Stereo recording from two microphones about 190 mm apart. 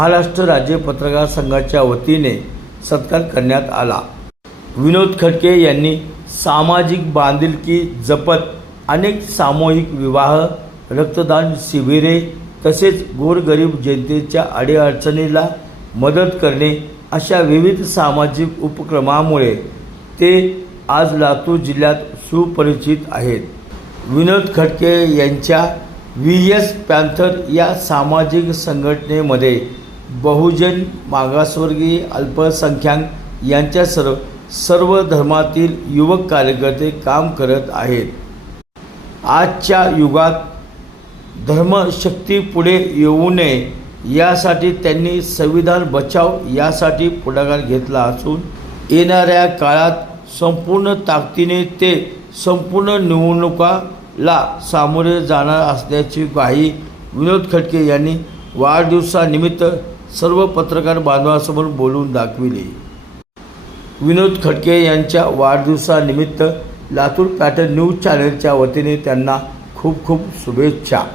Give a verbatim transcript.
महाराष्ट्र राज्य पत्रकार संघाच्या वतीने सत्कार करण्यात आला। विनोद खटके यांनी सामाजिक बांधिलकी जपत अनेक सामूहिक विवाह, रक्तदान शिबिरे तसेच गोरगरीब जनतेच्या अडीअडचणीला मदत करणे अशा विविध सामाजिक उपक्रमामुळे ते आज लातूर जिल्ह्यात सुपरिचित आहेत। विनोद खटके यांच्या व्ही एस पॅन्थर या सामाजिक संघटनेमध्ये बहुजन, मागासवर्गीय, अल्पसंख्याक यांच्या सर्व सर्व धर्मातील युवक कार्यकर्ते काम करत आहेत। आजच्या युगात धर्मशक्ती पुढे येऊ नये यासाठी त्यांनी संविधान बचाव यासाठी पुढाकार घेतला असून येणाऱ्या काळात संपूर्ण ताकदीने ते संपूर्ण निवडणुकाला सामोरे जाणार असल्याची ग्वाही विनोद खटके यांनी वाढदिवसानिमित्त सर्व पत्रकार बांधवांसमोर बोलून दाखविली। विनोद खटके यांच्या वाढदिवसानिमित्त लातूर पॅटर्न न्यूज चॅनलच्या वतीने त्यांना खूप खूप शुभेच्छा।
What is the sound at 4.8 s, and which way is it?
A man's voice, 10° right (ahead or behind).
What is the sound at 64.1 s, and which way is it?
Speech, 20° right (ahead or behind).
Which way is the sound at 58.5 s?
20° right (ahead or behind).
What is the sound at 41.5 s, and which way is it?
A man's voice, 15° right (ahead or behind).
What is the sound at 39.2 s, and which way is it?
A man's voice, 20° right (ahead or behind).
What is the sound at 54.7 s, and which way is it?
A man's voice, 20° right (ahead or behind).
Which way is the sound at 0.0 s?
10° right (ahead or behind).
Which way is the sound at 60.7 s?
Centre (ahead or behind).